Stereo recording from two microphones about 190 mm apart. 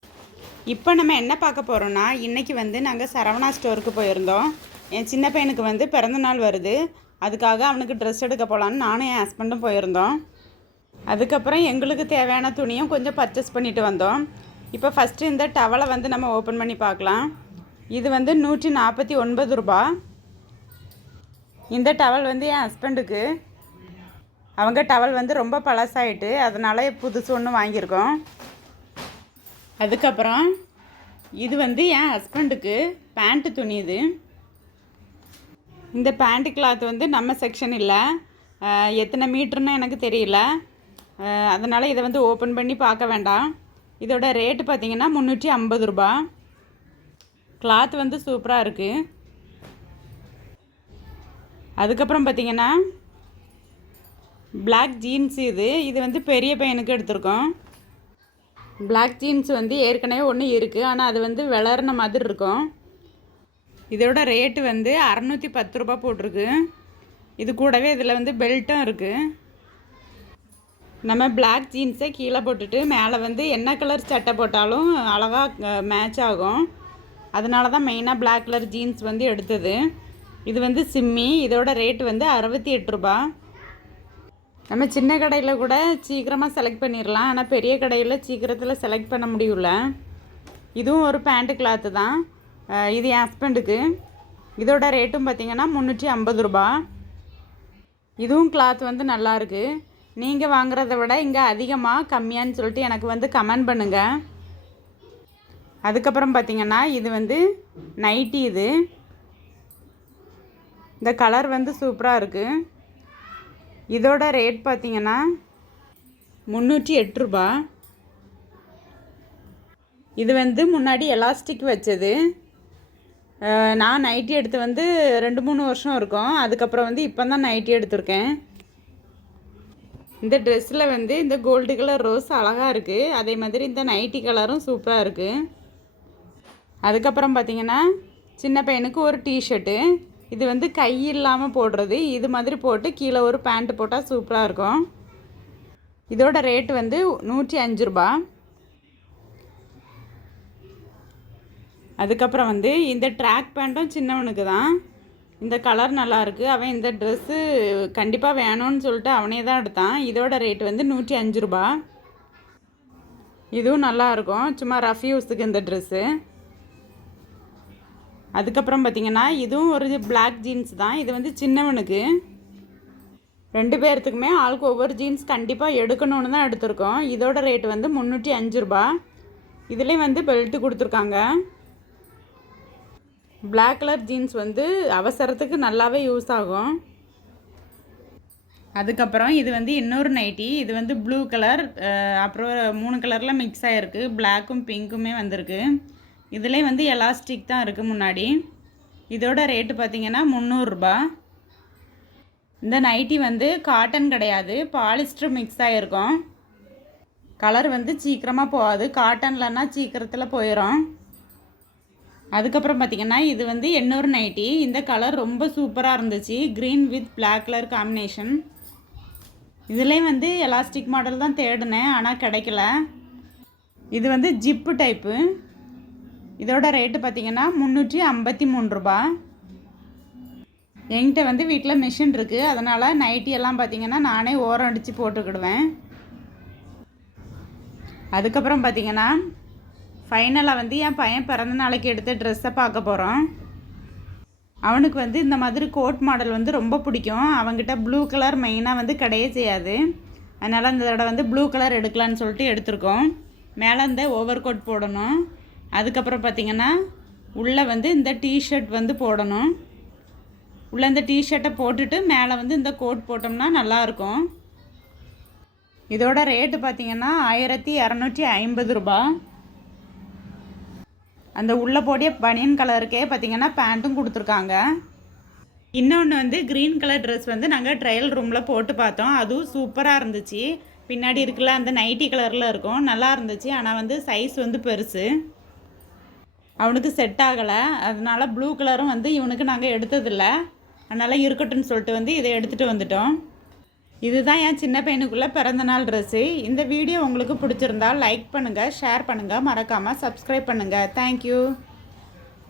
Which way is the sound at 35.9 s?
35° left (ahead or behind).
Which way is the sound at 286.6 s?
30° left (ahead or behind).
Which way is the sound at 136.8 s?
25° left (ahead or behind).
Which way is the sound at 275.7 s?
35° left (ahead or behind).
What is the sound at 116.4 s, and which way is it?
A woman's voice, 30° left (ahead or behind).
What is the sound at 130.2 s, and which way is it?
A woman's voice, 45° left (ahead or behind).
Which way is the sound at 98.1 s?
20° left (ahead or behind).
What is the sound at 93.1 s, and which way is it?
A woman's voice, 25° left (ahead or behind).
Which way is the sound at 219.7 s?
25° left (ahead or behind).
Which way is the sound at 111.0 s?
20° left (ahead or behind).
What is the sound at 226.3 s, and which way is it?
A woman's voice, 20° left (ahead or behind).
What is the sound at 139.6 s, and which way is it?
A woman's voice, 25° left (ahead or behind).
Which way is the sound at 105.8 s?
20° left (ahead or behind).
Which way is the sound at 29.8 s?
25° left (ahead or behind).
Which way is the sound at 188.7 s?
45° left (ahead or behind).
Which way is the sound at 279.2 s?
40° left (ahead or behind).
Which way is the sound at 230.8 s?
20° left (ahead or behind).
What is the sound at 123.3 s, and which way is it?
A woman's voice, 15° left (ahead or behind).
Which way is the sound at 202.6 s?
25° left (ahead or behind).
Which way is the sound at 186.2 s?
25° left (ahead or behind).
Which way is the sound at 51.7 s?
30° left (ahead or behind).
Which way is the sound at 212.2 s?
25° left (ahead or behind).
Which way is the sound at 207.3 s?
25° left (ahead or behind).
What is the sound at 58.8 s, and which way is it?
A woman's voice, 25° left (ahead or behind).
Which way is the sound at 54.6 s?
30° left (ahead or behind).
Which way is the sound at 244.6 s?
15° left (ahead or behind).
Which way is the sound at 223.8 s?
15° left (ahead or behind).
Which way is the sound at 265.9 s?
20° left (ahead or behind).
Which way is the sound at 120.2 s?
15° left (ahead or behind).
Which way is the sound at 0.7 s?
30° left (ahead or behind).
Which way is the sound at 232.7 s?
20° left (ahead or behind).